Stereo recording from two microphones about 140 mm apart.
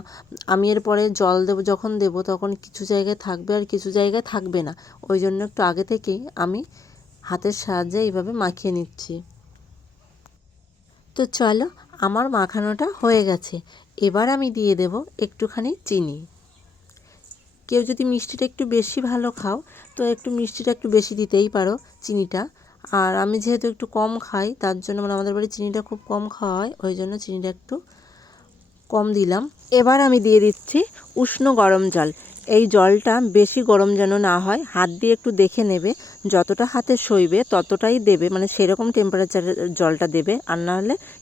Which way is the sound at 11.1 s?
30° left (ahead or behind).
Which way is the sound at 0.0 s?
25° left (ahead or behind).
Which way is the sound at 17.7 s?
15° left (ahead or behind).